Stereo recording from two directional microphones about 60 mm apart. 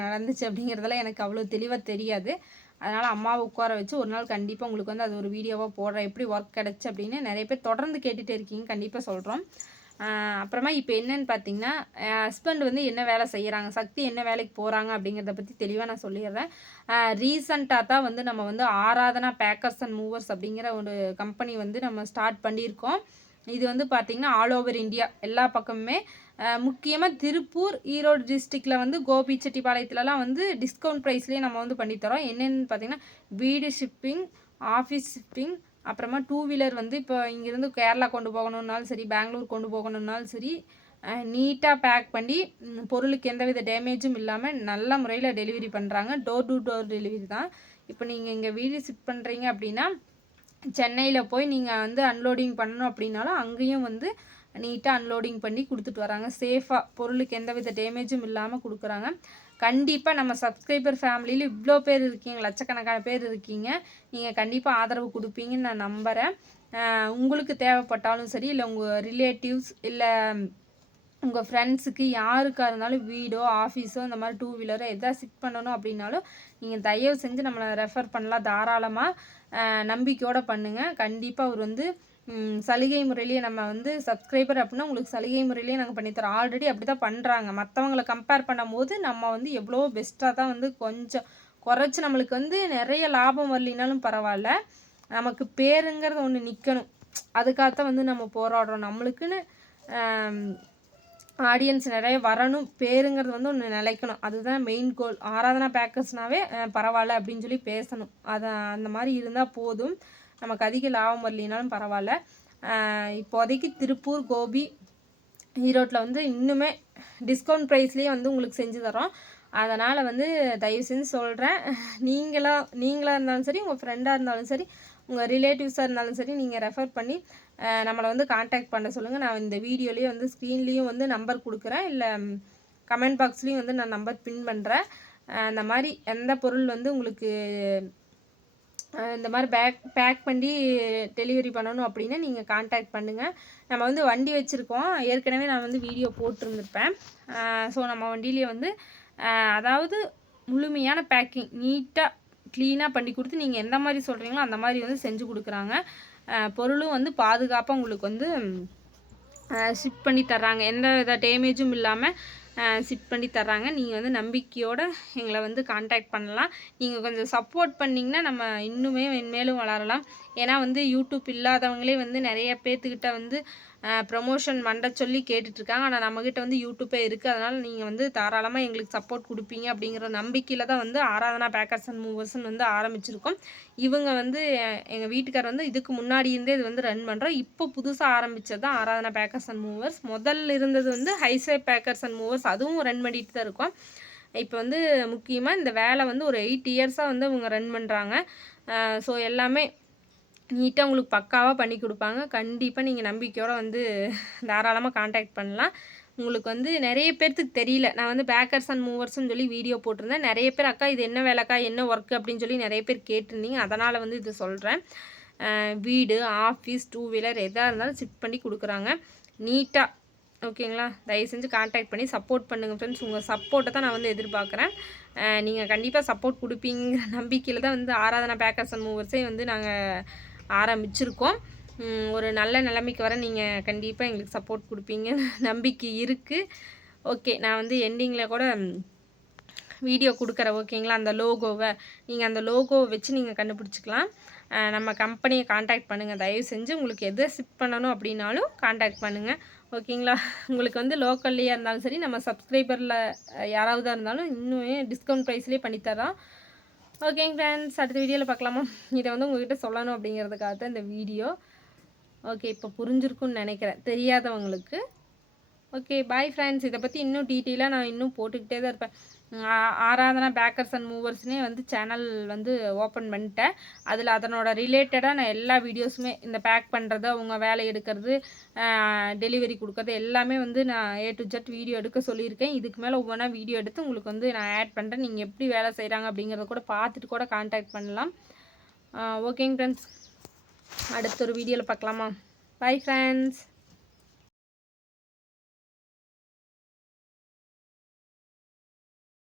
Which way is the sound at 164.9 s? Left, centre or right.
Right.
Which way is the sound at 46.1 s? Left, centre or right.
Right.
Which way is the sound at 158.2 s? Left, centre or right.
Right.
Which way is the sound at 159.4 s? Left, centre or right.
Right.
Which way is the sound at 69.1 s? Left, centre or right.
Right.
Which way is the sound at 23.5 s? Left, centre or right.
Right.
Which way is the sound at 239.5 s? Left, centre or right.
Right.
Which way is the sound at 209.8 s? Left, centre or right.
Right.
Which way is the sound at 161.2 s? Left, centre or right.
Right.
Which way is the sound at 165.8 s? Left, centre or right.
Right.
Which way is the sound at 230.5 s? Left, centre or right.
Right.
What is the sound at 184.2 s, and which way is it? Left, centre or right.
A woman's voice, right.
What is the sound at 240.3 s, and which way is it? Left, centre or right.
A woman's voice, right.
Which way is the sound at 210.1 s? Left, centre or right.
Right.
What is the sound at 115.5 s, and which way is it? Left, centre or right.
A woman's voice, right.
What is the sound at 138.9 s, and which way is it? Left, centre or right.
A woman's voice, right.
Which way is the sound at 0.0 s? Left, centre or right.
Right.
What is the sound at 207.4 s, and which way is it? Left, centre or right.
A woman's voice, right.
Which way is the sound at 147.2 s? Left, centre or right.
Right.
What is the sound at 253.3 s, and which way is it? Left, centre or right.
A woman's voice, right.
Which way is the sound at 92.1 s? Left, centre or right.
Right.